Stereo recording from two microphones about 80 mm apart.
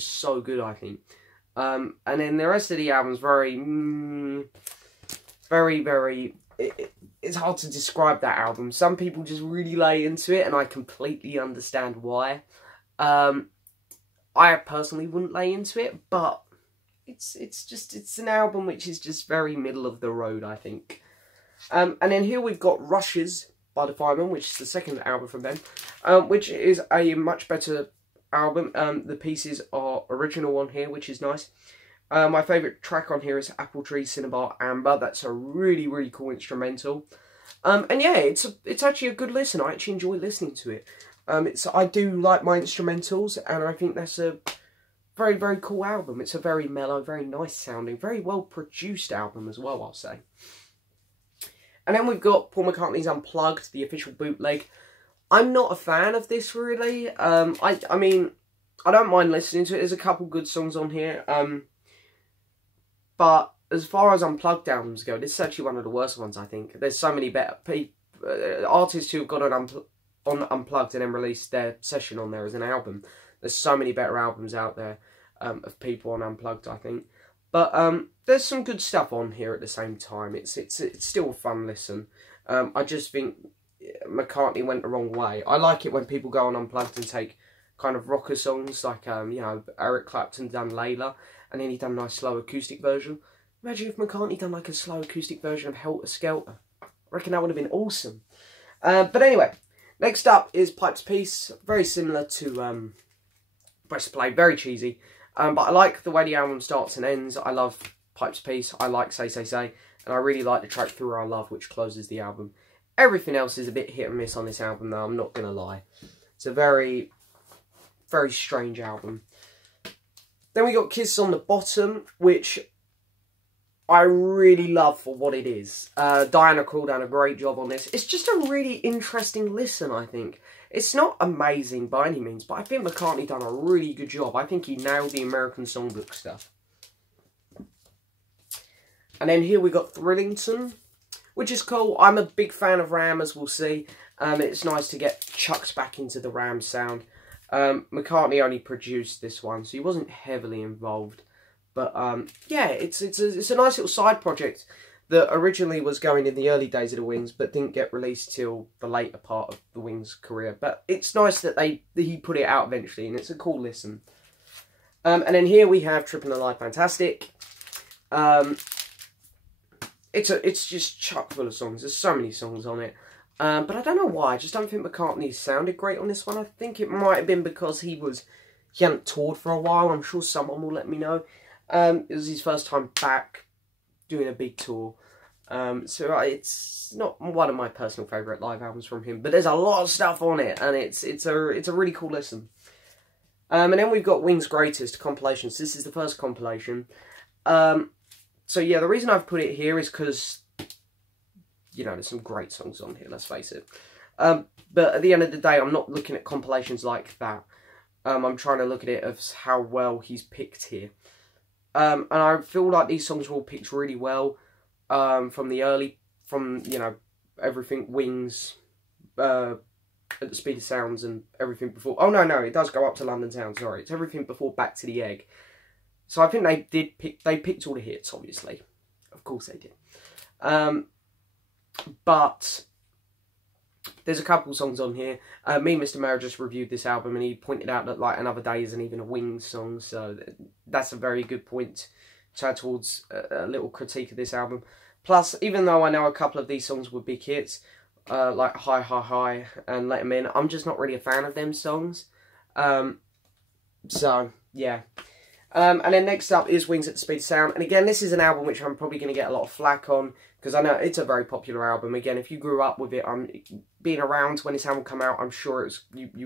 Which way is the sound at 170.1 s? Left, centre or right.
Right.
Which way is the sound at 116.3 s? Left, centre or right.
Right.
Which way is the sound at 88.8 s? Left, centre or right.
Centre.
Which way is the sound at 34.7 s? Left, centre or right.
Right.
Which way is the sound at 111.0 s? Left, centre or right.
Right.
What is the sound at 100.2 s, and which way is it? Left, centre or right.
Speech, right.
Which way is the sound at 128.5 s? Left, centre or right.
Right.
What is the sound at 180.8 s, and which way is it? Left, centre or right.
Speech, centre.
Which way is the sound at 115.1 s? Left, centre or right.
Right.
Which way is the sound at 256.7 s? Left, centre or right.
Right.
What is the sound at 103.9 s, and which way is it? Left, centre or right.
Speech, centre.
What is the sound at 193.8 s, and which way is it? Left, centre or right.
Speech, right.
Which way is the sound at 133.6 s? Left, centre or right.
Right.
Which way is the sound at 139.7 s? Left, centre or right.
Right.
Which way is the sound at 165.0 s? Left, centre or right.
Centre.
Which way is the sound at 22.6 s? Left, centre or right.
Right.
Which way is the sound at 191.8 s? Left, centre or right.
Centre.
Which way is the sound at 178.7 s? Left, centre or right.
Right.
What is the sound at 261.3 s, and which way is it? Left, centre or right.
Speech, right.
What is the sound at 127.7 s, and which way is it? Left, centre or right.
Speech, centre.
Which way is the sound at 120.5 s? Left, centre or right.
Right.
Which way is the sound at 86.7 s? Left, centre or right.
Centre.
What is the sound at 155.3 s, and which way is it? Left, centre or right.
Speech, right.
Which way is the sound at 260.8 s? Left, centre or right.
Right.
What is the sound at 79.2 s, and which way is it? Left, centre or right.
Speech, right.